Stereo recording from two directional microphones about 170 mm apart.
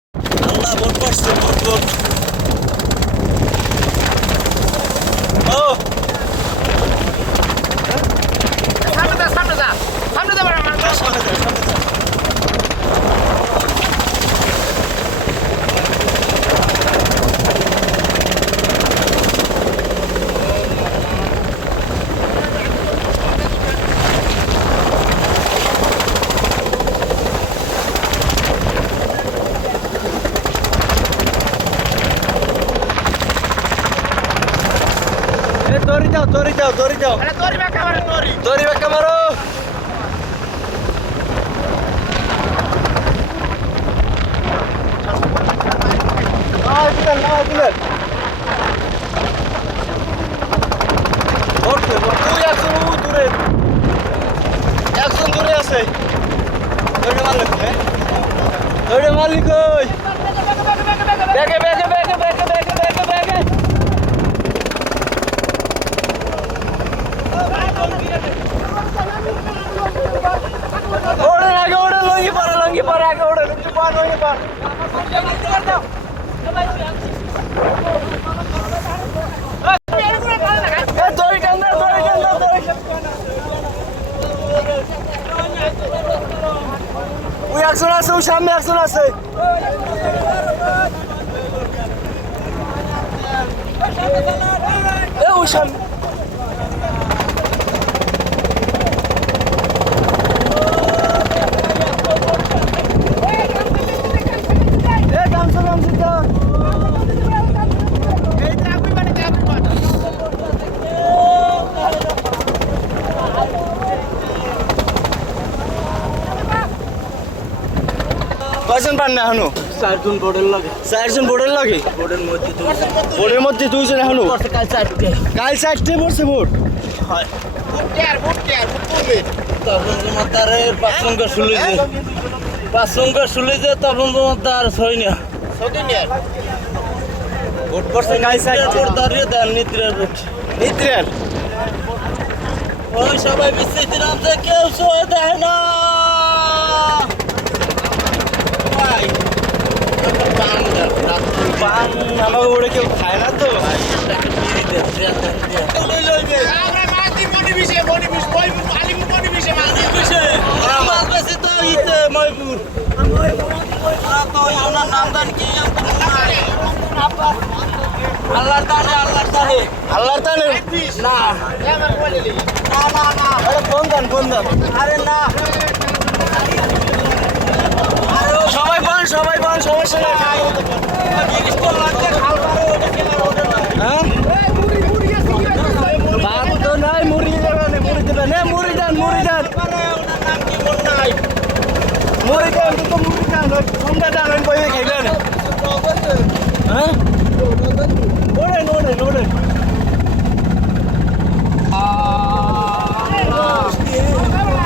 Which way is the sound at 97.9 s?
40° right (ahead or behind).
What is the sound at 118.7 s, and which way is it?
Music, centre (ahead or behind).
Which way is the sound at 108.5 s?
10° left (ahead or behind).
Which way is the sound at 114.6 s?
35° right (ahead or behind).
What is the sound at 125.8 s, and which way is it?
Speech, 45° left (ahead or behind).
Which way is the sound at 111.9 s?
35° right (ahead or behind).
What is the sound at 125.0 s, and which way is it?
Speech, 5° left (ahead or behind).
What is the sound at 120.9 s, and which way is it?
A man's voice, 10° right (ahead or behind).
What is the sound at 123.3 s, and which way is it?
Speech, 30° left (ahead or behind).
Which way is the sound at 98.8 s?
40° right (ahead or behind).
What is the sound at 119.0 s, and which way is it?
Speech, 25° left (ahead or behind).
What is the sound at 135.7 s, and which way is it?
Speech, 40° left (ahead or behind).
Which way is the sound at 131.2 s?
20° left (ahead or behind).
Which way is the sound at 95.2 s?
25° right (ahead or behind).